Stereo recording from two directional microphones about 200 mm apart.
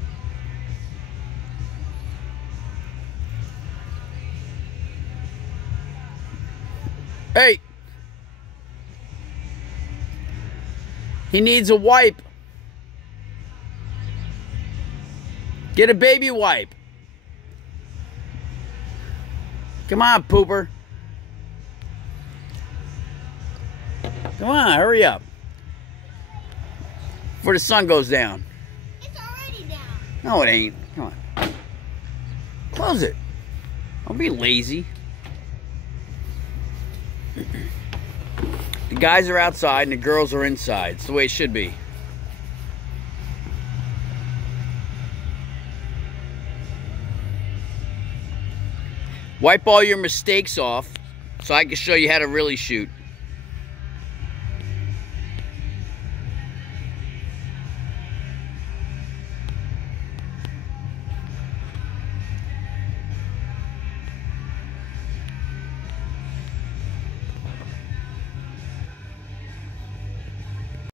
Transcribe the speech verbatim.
Hey! He needs a wipe. Get a baby wipe. Come on, pooper. Come on, hurry up. Before the sun goes down. It's already down. No, it ain't. Come on. Close it. Don't be lazy. The guys are outside and the girls are inside. It's the way it should be. Wipe all your mistakes off so I can show you how to really shoot.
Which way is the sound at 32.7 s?
15° left (ahead or behind).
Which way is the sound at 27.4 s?
15° left (ahead or behind).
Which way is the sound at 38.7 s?
10° left (ahead or behind).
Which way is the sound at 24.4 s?
25° left (ahead or behind).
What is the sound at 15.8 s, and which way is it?
Speech, 20° left (ahead or behind).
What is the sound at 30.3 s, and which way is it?
Speech, 15° left (ahead or behind).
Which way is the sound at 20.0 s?
15° left (ahead or behind).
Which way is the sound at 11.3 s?
20° left (ahead or behind).